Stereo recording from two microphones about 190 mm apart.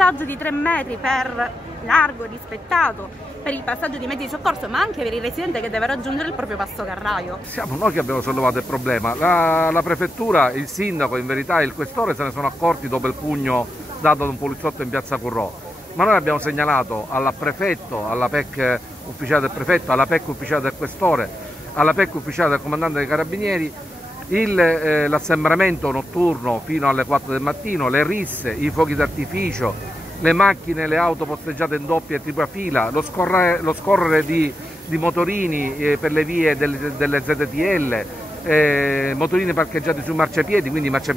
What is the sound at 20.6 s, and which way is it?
Speech, 5° left (ahead or behind).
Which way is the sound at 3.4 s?
5° left (ahead or behind).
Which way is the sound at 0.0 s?
10° left (ahead or behind).